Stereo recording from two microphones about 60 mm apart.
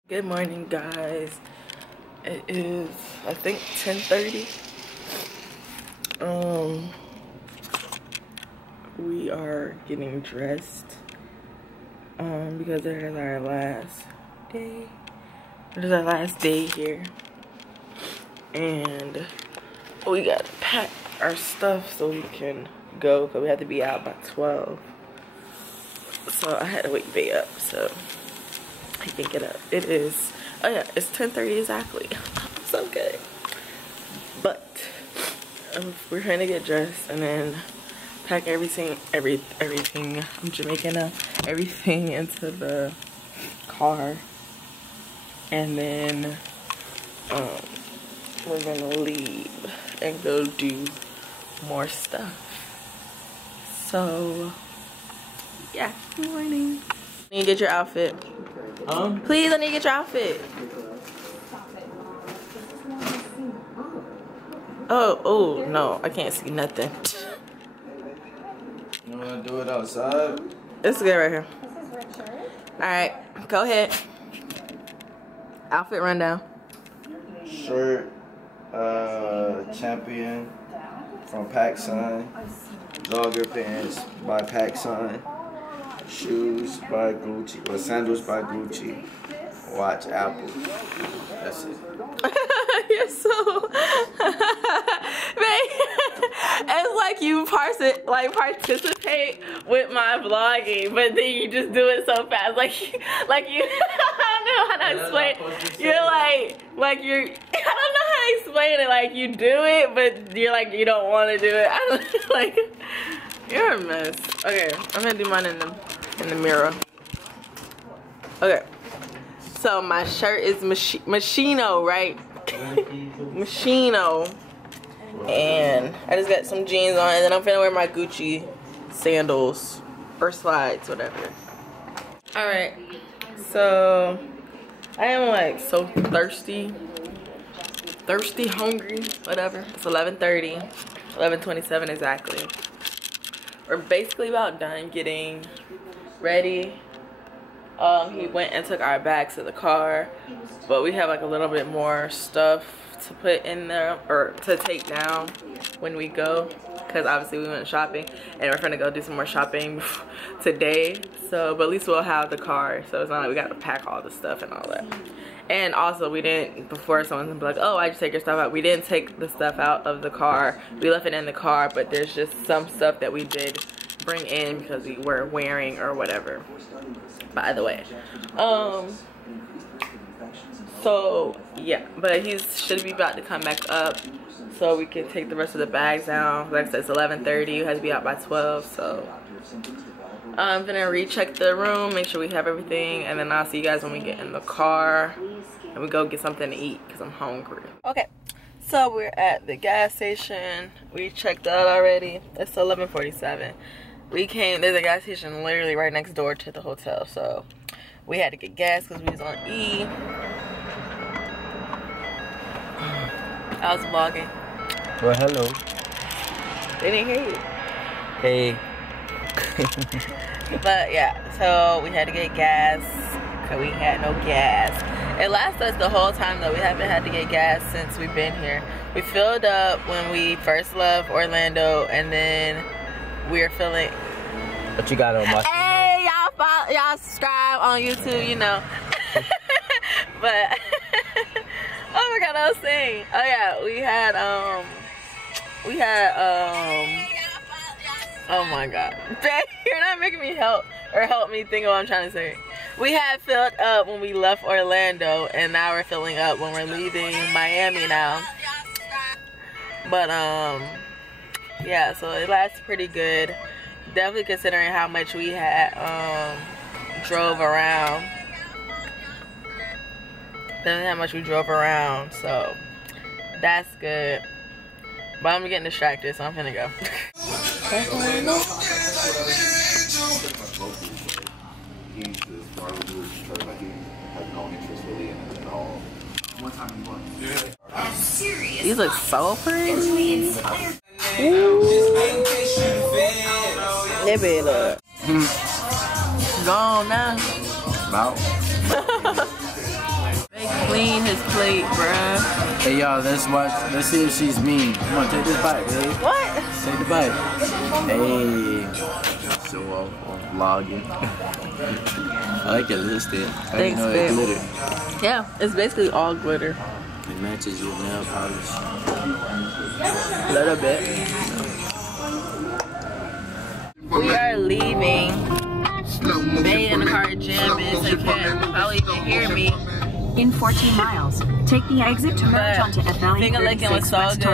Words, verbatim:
Good morning, guys. It is, I think, ten thirty. Um, we are getting dressed um, because it is our last day. It is our last day here, and we got to pack our stuff so we can go because we have to be out by twelve. So I had to wake Bay up so he can get up. It is, oh yeah, it's ten thirty exactly. I'm so good. But um, we're trying to get dressed and then pack everything, every, everything, I'm Jamaican now, everything into the car. And then um, we're gonna leave and go do more stuff. So, yeah, good morning. I need to get your outfit. Huh? Please, I need to get your outfit. Oh, oh, no, I can't see nothing. You wanna do it outside? It's good right here. This is red shirt. Alright, go ahead. Outfit rundown. Shirt, uh, Champion from PacSun. Jogger pants by PacSun. Shoes by Gucci, or sandals by Gucci. Watch Apple. That's it. You're so it's like you parse like participate with my vlogging, but then you just do it so fast, like like you. I don't know how to explain. You're like like you're. I don't know how to explain it. Like you do it, but you're like you don't want to do it. I don't like. You're a mess. Okay, I'm gonna do mine in the in the mirror. Okay. So my shirt is Machi Moschino, right? Moschino. And I just got some jeans on, and then I'm finna wear my Gucci sandals or slides, whatever. Alright. So I am like so thirsty. Thirsty, hungry, whatever. It's eleven thirty. eleven twenty-seven exactly. We're basically about done getting ready. Um, he went and took our bags to the car, but we have like a little bit more stuff to put in there or to take down when we go, because obviously we went shopping and we're gonna go do some more shopping today. So, but at least we'll have the car, so it's not like we gotta pack all the stuff and all that. And also, we didn't, before someone's gonna be like, oh, I just take your stuff out. We didn't take the stuff out of the car. We left it in the car, but there's just some stuff that we did bring in because we were wearing or whatever. By the way, um, So yeah, but he should be about to come back up so we can take the rest of the bags down. Like I said, it's eleven thirty. It has to be out by twelve. So I'm gonna recheck the room, make sure we have everything, and then I'll see you guys when we get in the car and we go get something to eat because I'm hungry. Okay, so we're at the gas station. We checked out already. It's eleven forty-seven. We came, there's a gas station literally right next door to the hotel, so we had to get gas because we was on E. I was vlogging. Well, hello. They didn't hear you. Hey. But yeah, so we had to get gas because we had no gas. It lasted us the whole time though. We haven't had to get gas since we've been here. We filled up when we first left Orlando, and then we're filling. What you got on my? Hey, y'all follow, y'all subscribe on YouTube, you know. But oh my god, I was saying. Oh yeah, we had um, we had um. Oh my god, you're not making me help or help me think of what I'm trying to say. We had filled up when we left Orlando, and now we're filling up when we're leaving Miami now. But um, yeah, so it lasts pretty good. Definitely considering how much we had um drove around. Definitely how much we drove around, so that's good. But I'm getting distracted, so I'm finna go. These look so pretty. They be look. Gone now. About. They clean his plate, bruh. Hey y'all, let's watch. Let's see if she's mean. Come on, take this bite, babe. What? Take the bite. Hey. So awful. Vlogging. I like your lipstick. I didn't know it glitter. Yeah, it's basically all glitter. It matches your nail polish. A little bit. We are leaving. They in the car jamming, so you can't probably even hear me. In fourteen miles, take the exit to merge onto F L E thirty-six. Was so good.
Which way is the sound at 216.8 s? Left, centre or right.
Left.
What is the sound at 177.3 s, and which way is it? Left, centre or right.
Speech, centre.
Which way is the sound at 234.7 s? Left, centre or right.
Right.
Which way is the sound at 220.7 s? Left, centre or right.
Centre.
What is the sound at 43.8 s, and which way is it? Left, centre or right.
Speech, right.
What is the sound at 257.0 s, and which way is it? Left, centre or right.
Speech, centre.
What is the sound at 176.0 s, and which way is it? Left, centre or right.
Speech, centre.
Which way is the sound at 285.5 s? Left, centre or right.
Centre.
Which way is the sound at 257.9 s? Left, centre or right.
Centre.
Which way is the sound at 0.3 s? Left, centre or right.
Centre.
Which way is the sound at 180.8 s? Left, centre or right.
Centre.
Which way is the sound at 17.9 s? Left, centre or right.
Centre.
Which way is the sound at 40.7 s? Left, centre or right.
Centre.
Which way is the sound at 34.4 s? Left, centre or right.
Centre.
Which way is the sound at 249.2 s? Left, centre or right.
Centre.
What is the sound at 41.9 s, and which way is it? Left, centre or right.
Speech, centre.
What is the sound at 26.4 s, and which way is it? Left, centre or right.
Speech, centre.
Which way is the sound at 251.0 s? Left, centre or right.
Centre.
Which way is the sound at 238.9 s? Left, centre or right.
Centre.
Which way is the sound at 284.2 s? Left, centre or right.
Centre.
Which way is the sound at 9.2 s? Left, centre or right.
Centre.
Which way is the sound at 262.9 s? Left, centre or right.
Centre.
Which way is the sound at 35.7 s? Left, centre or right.
Centre.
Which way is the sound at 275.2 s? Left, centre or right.
Centre.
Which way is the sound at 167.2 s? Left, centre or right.
Centre.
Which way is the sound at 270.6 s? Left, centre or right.
Centre.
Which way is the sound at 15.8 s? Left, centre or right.
Centre.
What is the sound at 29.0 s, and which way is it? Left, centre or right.
Speech, centre.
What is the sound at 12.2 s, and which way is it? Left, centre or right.
Speech, centre.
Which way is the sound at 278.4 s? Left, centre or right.
Centre.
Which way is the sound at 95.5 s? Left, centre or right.
Centre.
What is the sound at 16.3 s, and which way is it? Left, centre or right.
Speech, centre.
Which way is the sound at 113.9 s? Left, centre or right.
Centre.